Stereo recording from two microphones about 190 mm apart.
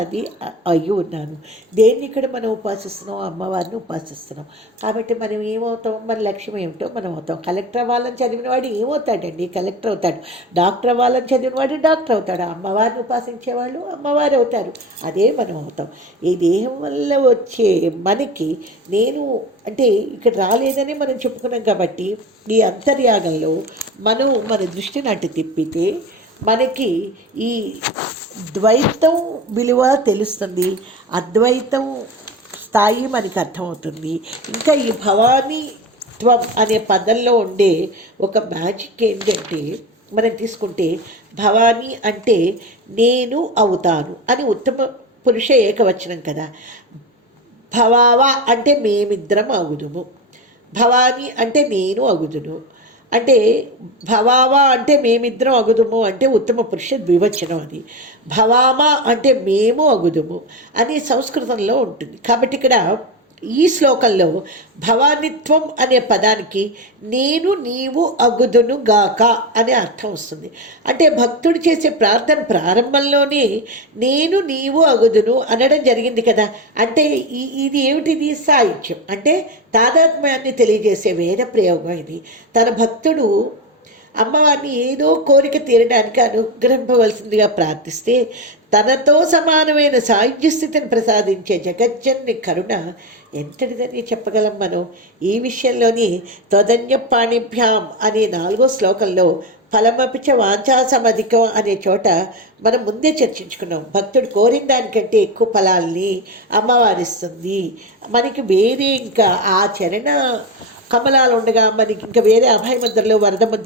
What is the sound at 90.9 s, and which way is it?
A woman's voice, 45° right (ahead or behind).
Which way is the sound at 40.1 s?
40° right (ahead or behind).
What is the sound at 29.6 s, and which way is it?
Speech, 15° right (ahead or behind).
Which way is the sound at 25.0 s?
35° right (ahead or behind).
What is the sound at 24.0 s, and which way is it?
Speech, 65° right (ahead or behind).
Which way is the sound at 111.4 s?
40° right (ahead or behind).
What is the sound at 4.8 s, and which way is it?
A woman's voice, 40° right (ahead or behind).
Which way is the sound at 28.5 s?
35° right (ahead or behind).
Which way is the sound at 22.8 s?
45° right (ahead or behind).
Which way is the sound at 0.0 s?
35° right (ahead or behind).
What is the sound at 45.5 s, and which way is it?
A woman's voice, 40° right (ahead or behind).